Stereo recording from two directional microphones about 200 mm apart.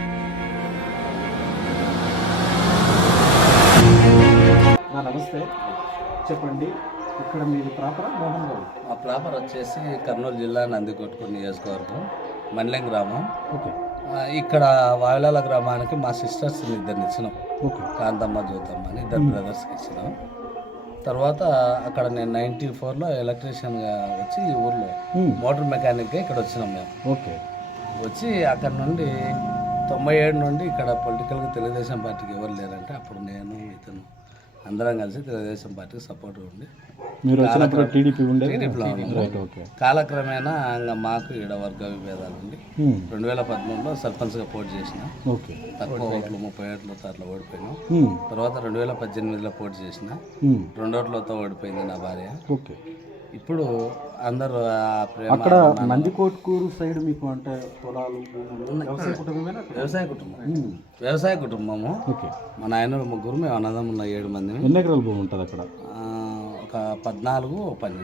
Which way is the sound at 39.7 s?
Centre (ahead or behind).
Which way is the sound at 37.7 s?
40° right (ahead or behind).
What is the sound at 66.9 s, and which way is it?
A man's voice, centre (ahead or behind).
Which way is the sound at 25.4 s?
Centre (ahead or behind).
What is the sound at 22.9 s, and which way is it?
Speech, centre (ahead or behind).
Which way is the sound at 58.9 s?
5° right (ahead or behind).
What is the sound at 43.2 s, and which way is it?
Speech, centre (ahead or behind).